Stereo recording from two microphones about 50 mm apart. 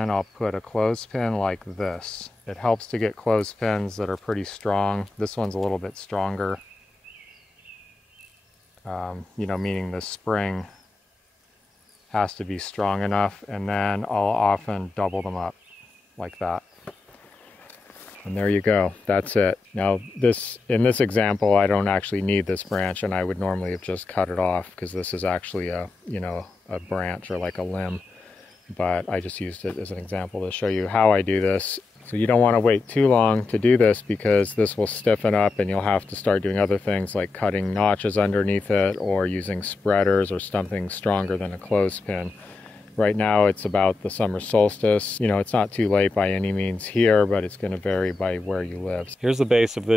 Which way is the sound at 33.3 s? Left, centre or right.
Left.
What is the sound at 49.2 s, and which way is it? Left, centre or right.
Speech, centre.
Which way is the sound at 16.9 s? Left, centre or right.
Left.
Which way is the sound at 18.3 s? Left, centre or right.
Left.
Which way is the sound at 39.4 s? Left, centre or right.
Left.